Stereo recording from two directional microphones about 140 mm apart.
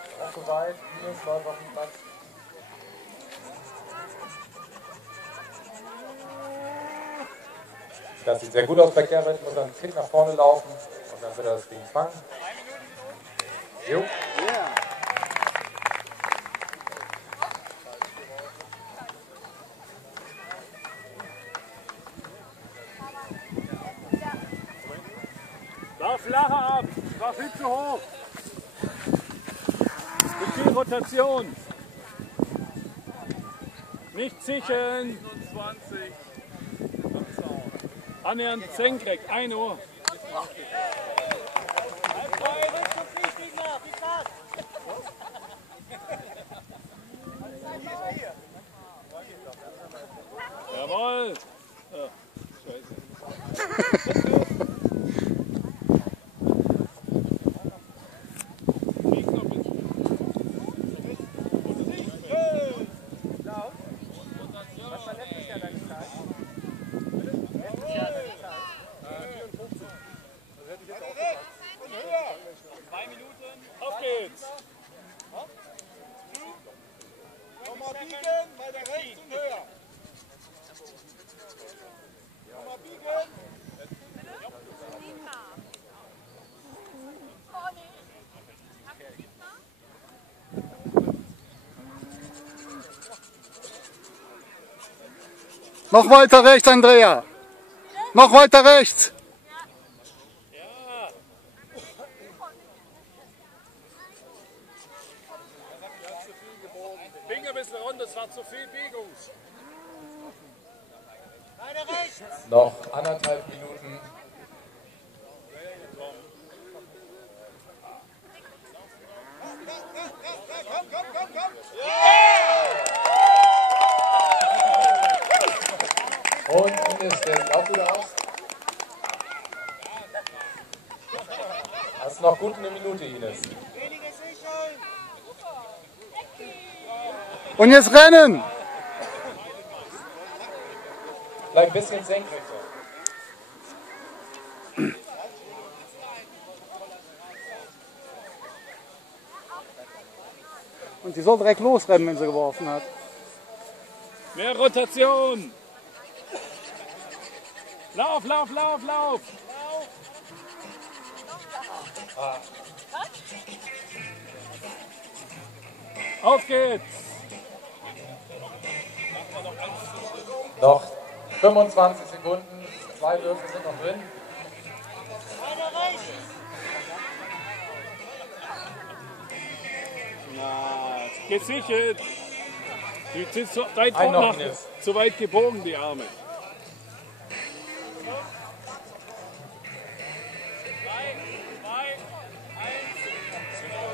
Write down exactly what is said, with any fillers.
Soweit, minus zwei Wochen Platz. Das sieht sehr gut aus bei Gerrit, muss dann einen Tick nach vorne laufen und dann wird er das Ding fangen. Jo. Yeah. War flacher ab, war viel zu hoch. Mit viel Rotation. Nicht zichen. einundzwanzig. Annähernd senkrecht, ein Uhr. Jawohl. Oh, Scheiße. Noch weiter rechts, Andrea. Noch weiter rechts. Ja. Bing ein bisschen runter, das war zu viel Biegung. Noch anderthalb Minuten. Komm, komm, komm, komm. Und Ines, der sieht auch gut aus. Hast noch gut eine Minute, Ines. Und jetzt rennen! Bleib ein bisschen senkrechter. Und sie soll direkt losrennen, wenn sie geworfen hat. Mehr Rotation! Lauf, lauf, lauf, lauf! Ah. Auf geht's! Noch fünfundzwanzig Sekunden, zwei Würfe sind noch drin. Na, gesichert! Die sind so weit, nach, so weit gebogen, die Arme.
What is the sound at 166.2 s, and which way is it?
Speech, 50° left (ahead or behind).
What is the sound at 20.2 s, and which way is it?
Run, 30° left (ahead or behind).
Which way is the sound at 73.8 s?
50° left (ahead or behind).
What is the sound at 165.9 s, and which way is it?
Music, 70° left (ahead or behind).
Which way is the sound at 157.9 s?
65° left (ahead or behind).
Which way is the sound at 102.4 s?
15° right (ahead or behind).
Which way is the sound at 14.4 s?
20° left (ahead or behind).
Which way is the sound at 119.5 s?
65° left (ahead or behind).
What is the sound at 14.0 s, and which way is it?
Speech, 10° left (ahead or behind).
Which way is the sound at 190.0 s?
30° left (ahead or behind).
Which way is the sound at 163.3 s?
55° left (ahead or behind).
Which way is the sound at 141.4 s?
55° left (ahead or behind).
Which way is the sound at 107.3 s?
35° left (ahead or behind).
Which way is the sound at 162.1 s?
45° left (ahead or behind).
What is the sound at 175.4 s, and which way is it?
Music, 50° left (ahead or behind).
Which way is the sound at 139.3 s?
55° left (ahead or behind).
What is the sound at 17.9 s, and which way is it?
Run, 35° left (ahead or behind).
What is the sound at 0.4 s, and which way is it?
Speech, 25° left (ahead or behind).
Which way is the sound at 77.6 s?
50° left (ahead or behind).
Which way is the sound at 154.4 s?
55° left (ahead or behind).